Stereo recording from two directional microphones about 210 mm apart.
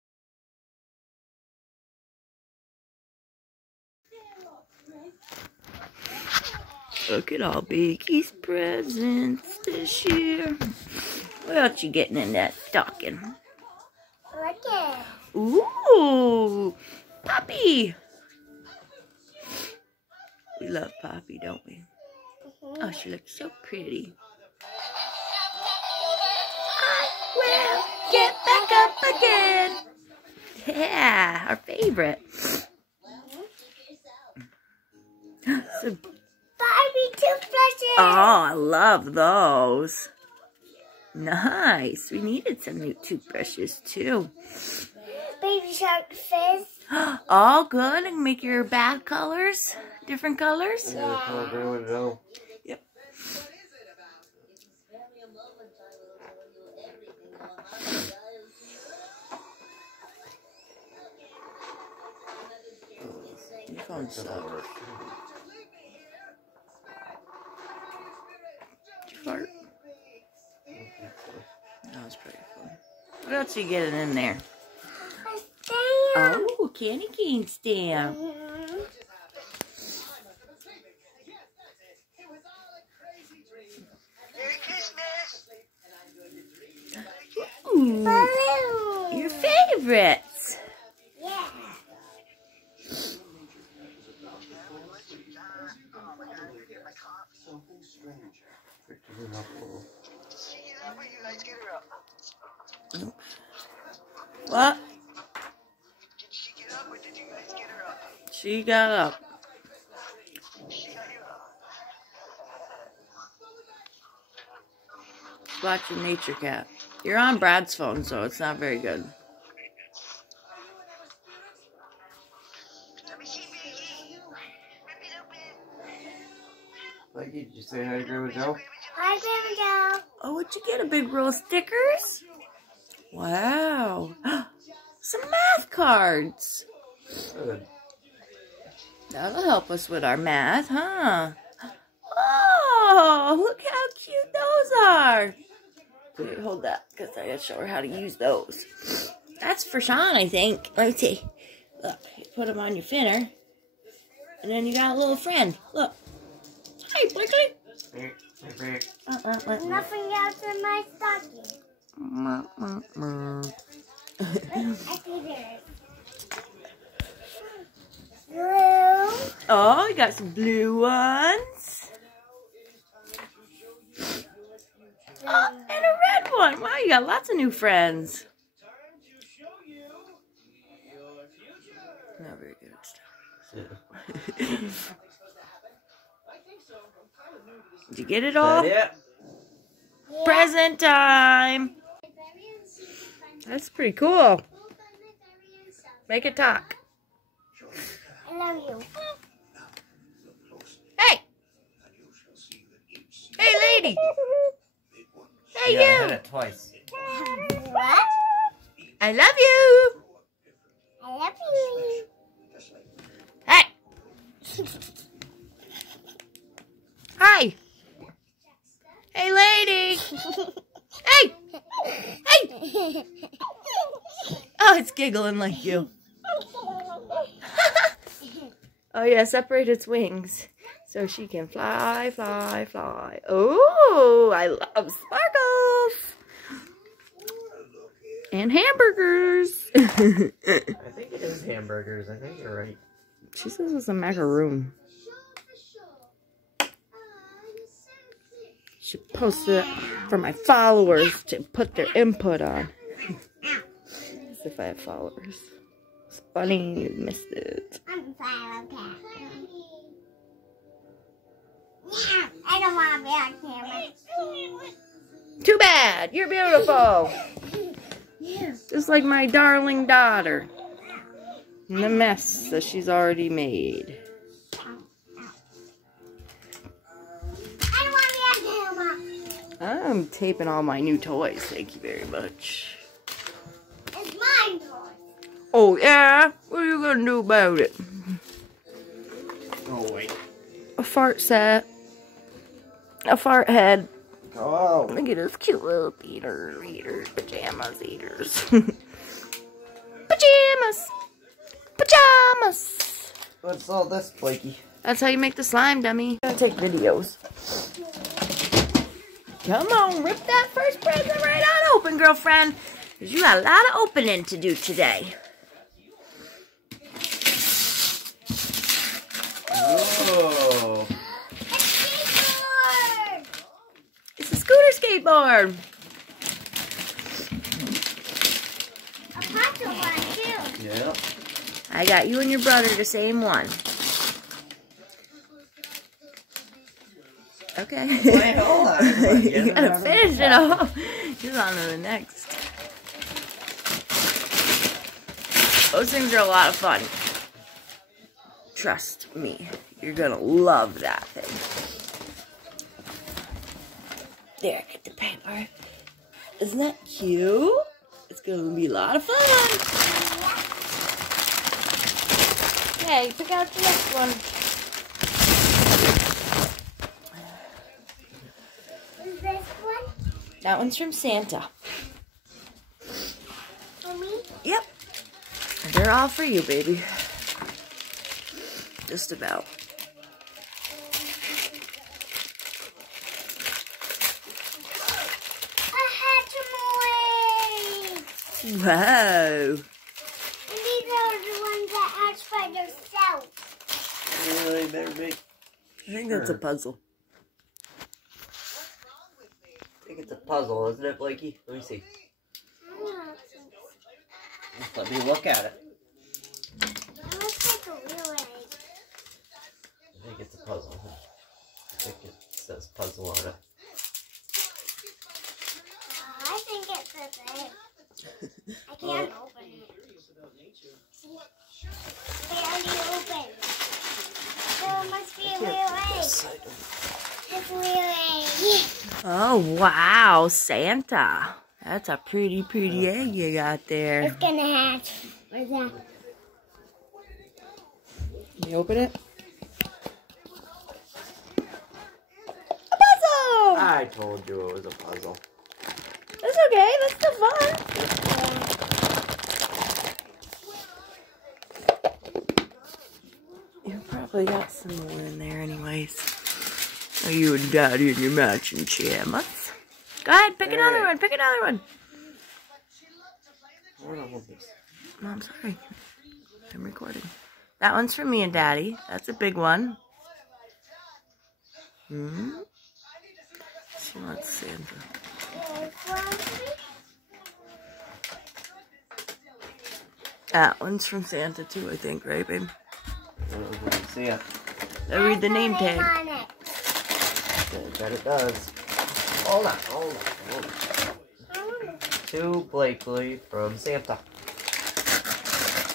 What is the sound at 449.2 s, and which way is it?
Crumpling, 35° right (ahead or behind).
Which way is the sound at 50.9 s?
15° right (ahead or behind).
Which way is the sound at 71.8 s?
Centre (ahead or behind).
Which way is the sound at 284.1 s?
25° right (ahead or behind).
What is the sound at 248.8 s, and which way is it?
Speech, 10° right (ahead or behind).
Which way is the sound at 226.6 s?
5° right (ahead or behind).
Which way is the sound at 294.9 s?
10° left (ahead or behind).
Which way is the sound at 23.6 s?
5° right (ahead or behind).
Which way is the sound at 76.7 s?
25° right (ahead or behind).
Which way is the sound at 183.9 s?
5° right (ahead or behind).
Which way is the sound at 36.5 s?
10° right (ahead or behind).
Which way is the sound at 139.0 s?
15° right (ahead or behind).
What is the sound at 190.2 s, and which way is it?
A woman's voice, centre (ahead or behind).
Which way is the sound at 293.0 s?
5° left (ahead or behind).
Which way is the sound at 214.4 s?
50° right (ahead or behind).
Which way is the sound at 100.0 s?
15° left (ahead or behind).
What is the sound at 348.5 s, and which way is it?
A woman's voice, 15° right (ahead or behind).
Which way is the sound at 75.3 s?
5° right (ahead or behind).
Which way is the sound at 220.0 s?
20° right (ahead or behind).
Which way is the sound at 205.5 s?
10° right (ahead or behind).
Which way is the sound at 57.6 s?
5° right (ahead or behind).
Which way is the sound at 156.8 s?
30° right (ahead or behind).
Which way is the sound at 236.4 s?
10° right (ahead or behind).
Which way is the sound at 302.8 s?
20° right (ahead or behind).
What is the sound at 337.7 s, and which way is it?
A woman's voice, 15° right (ahead or behind).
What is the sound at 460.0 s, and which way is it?
Speech, 5° right (ahead or behind).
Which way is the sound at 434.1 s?
35° right (ahead or behind).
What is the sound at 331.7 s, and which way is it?
A woman's voice, 10° right (ahead or behind).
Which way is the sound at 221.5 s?
20° right (ahead or behind).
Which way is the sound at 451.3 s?
45° right (ahead or behind).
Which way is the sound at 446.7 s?
40° right (ahead or behind).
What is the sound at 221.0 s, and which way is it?
Babbling, centre (ahead or behind).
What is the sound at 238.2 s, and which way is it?
Speech, 5° right (ahead or behind).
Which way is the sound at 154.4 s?
30° right (ahead or behind).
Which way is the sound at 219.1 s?
Centre (ahead or behind).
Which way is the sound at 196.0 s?
10° right (ahead or behind).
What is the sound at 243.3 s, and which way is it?
Speech, 10° right (ahead or behind).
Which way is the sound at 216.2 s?
10° right (ahead or behind).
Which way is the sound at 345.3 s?
Centre (ahead or behind).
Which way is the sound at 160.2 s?
5° left (ahead or behind).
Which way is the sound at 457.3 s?
Centre (ahead or behind).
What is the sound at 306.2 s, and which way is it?
Speech, 15° right (ahead or behind).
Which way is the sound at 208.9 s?
10° right (ahead or behind).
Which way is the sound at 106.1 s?
20° left (ahead or behind).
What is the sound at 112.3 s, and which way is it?
Music, 15° left (ahead or behind).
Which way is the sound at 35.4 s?
10° right (ahead or behind).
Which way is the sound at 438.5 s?
45° right (ahead or behind).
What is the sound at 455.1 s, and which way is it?
Speech, 10° right (ahead or behind).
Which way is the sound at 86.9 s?
5° right (ahead or behind).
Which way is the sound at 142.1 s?
10° right (ahead or behind).